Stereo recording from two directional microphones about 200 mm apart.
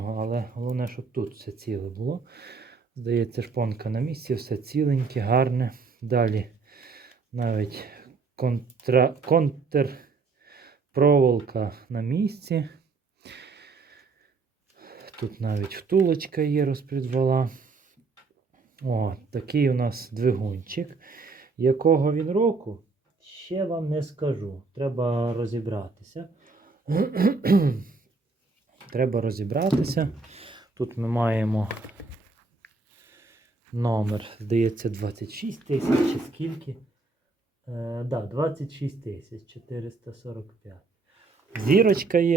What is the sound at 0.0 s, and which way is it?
Speech, 50° right (ahead or behind).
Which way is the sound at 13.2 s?
55° right (ahead or behind).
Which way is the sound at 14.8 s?
50° right (ahead or behind).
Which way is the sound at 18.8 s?
50° right (ahead or behind).